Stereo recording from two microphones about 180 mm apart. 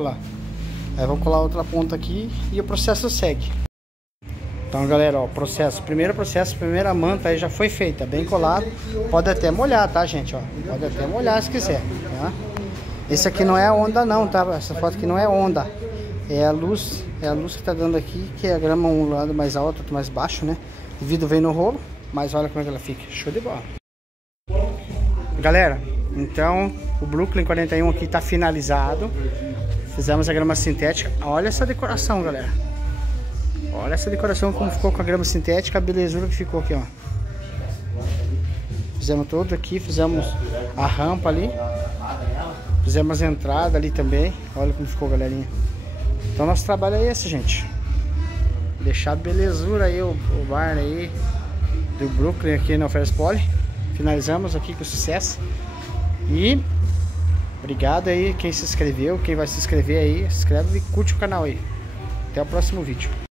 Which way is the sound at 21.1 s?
10° right (ahead or behind).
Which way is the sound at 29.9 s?
10° right (ahead or behind).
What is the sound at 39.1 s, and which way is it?
Speech, 20° right (ahead or behind).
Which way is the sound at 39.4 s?
10° right (ahead or behind).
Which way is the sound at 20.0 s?
10° right (ahead or behind).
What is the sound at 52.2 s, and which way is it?
Speech, 5° right (ahead or behind).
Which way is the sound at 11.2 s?
5° right (ahead or behind).